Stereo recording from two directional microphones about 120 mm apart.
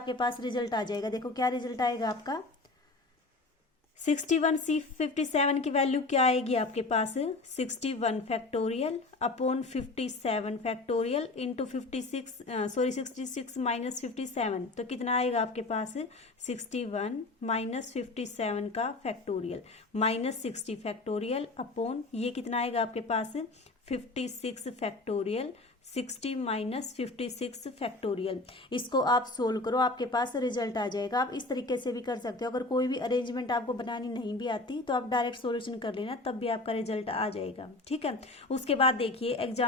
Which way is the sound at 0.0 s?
40° left (ahead or behind).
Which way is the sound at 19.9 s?
60° left (ahead or behind).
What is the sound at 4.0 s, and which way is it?
A woman's voice, 85° left.